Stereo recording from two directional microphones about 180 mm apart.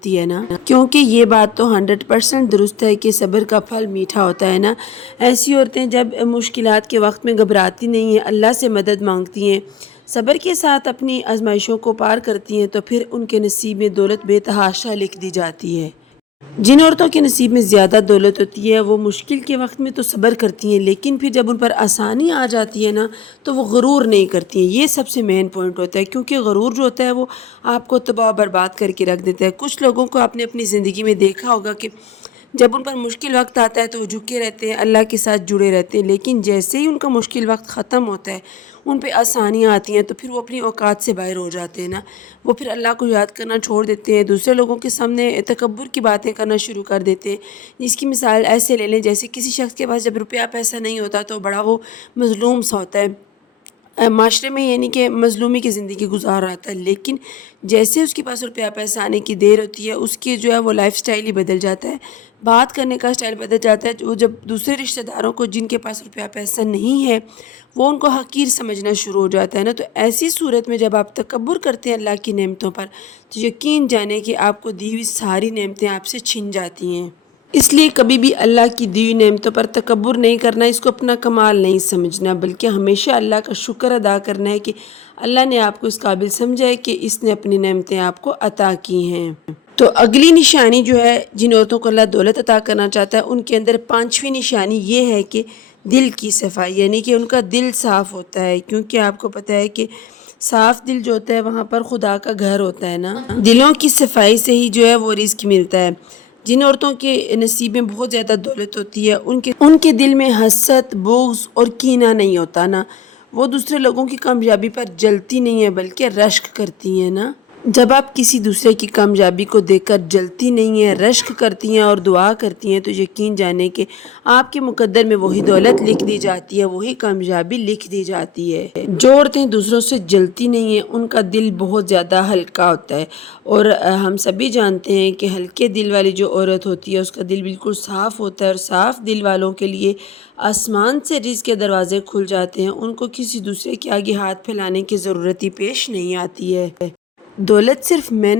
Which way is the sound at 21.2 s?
35° left (ahead or behind).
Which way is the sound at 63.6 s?
45° left (ahead or behind).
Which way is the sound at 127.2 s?
40° left (ahead or behind).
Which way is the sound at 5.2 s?
30° left (ahead or behind).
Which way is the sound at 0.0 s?
40° left (ahead or behind).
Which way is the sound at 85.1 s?
40° left (ahead or behind).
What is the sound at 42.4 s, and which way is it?
A woman's voice, 45° left (ahead or behind).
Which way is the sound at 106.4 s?
45° left (ahead or behind).